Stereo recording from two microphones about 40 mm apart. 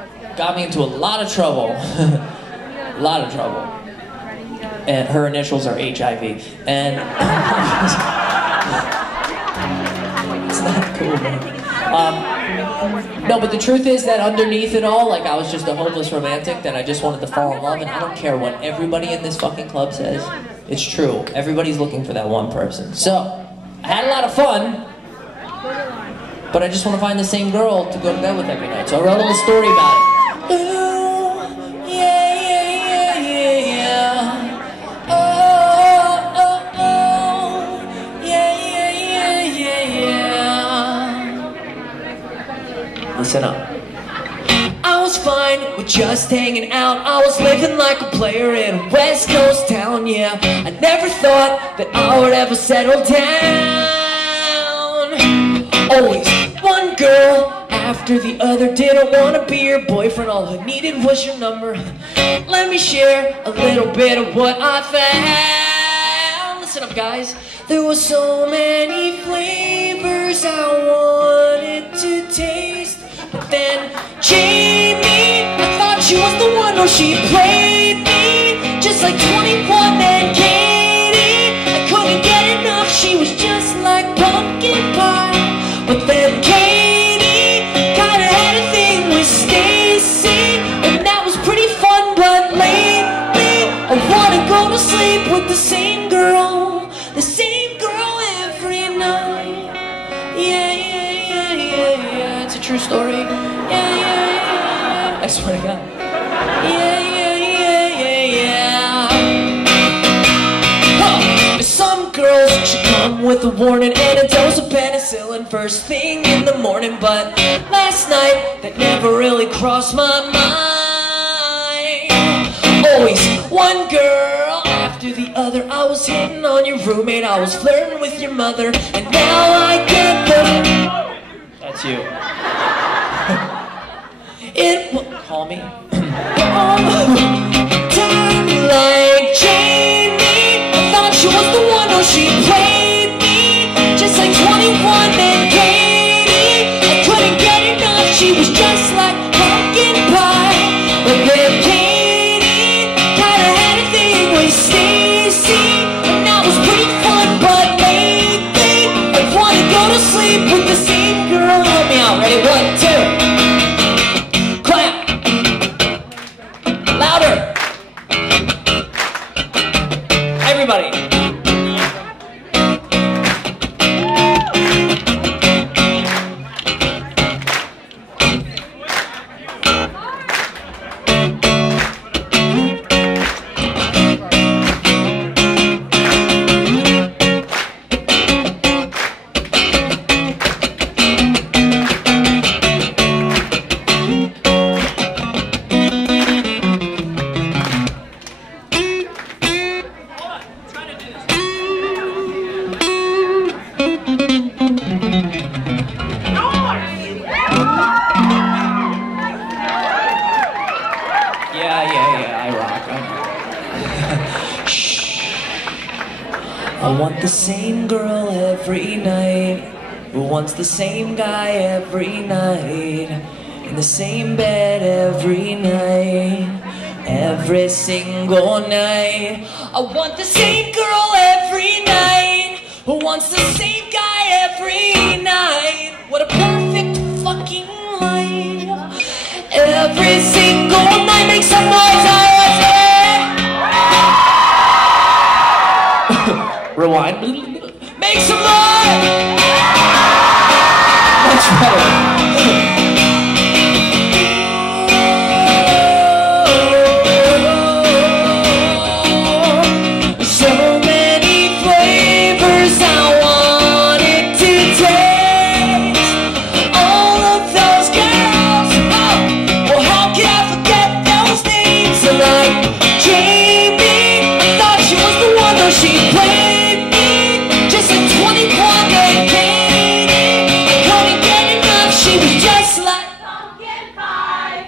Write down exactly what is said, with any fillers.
got me into a lot of trouble. A lot of trouble. And her initials are H I V. And it's not cool, man. Um, no, but the truth is that underneath it all, like, I was just a hopeless romantic that I just wanted to fall in love, and I don't care what everybody in this fucking club says. It's true. Everybody's looking for that one person. So, I had a lot of fun, but I just want to find the same girl to go to bed with every night. So I wrote a little story about it. Ooh, yeah, yeah, yeah, yeah. Oh, oh, oh, yeah, yeah, yeah, yeah. Listen up. I was fine with just hanging out. I was living like a player in a West Coast town, yeah. I never thought that I would ever settle down. Always one girl after the other. Didn't want to be your boyfriend, all I needed was your number. Let me share a little bit of what I found. Listen up, guys. There were so many flavors I wanted to taste, but then Jamie, I thought she was the one. Oh, she played me just like twenty-one. And Katie, I couldn't get enough. She was just like pumpkin pie. But then Katie kinda had a thing with Stacy, and that was pretty fun. But lately I wanna go to sleep with the same girl, the same girl every night. Yeah, yeah, yeah, yeah, yeah. It's a true story. Yeah, yeah, yeah, yeah. I swear to God. Yeah, yeah, yeah, yeah, yeah. Huh. Some girls should come with a warning and a dose of penicillin first thing in the morning, but last night that never really crossed my mind. Always one girl after the other. I was hitting on your roommate, I was flirting with your mother, and now I get the... That's you. It will call me. Time like Jamie, I thought she was the one. Oh, she played me just like twenty-one. And Katie, I couldn't get enough. She was just like pumpkin pie. But then Katie kinda had a thing with Stacy, and that was pretty fun. But lately I wanna go to sleep with the same girl. Help me out. Ready? One, two. Louder! Everybody! I want the same girl every night, who wants the same guy every night, in the same bed every night, every single night. I want the same girl every night, who wants the same guy every night. What a perfect fucking life. Every single night. Make some noise, I want it. Rewind. Make some noise! Much better. So many flavors I wanted to taste. All of those girls. Oh, well, how can I forget those names? Like Jamie, I thought she was the one, though she played.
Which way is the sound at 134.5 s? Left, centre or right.
Right.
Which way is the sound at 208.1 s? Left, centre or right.
Centre.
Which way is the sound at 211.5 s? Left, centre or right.
Right.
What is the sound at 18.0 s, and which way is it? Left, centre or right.
A man's voice, centre.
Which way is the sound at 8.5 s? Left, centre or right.
Centre.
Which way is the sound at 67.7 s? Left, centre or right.
Right.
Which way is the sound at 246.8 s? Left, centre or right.
Right.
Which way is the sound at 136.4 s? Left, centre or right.
Right.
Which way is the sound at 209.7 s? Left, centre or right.
Right.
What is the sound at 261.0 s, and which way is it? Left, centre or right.
Music, right.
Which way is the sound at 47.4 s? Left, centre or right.
Right.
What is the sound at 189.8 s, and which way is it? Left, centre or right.
Music, right.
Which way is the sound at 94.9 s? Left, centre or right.
Right.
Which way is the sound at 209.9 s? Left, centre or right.
Right.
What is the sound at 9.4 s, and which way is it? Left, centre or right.
Music, centre.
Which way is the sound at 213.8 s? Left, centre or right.
Right.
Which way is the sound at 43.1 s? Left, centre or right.
Right.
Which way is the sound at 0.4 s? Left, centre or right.
Centre.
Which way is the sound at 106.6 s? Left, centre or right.
Right.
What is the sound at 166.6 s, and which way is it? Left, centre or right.
Music, right.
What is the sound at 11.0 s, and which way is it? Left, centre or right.
Speech, centre.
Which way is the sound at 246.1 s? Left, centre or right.
Right.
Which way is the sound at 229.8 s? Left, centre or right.
Right.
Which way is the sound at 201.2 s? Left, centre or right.
Right.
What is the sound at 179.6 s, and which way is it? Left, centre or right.
Music, right.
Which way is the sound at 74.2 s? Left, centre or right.
Right.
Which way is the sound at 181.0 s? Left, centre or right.
Right.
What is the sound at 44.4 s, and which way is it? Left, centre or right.
Music, right.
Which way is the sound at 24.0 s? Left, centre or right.
Centre.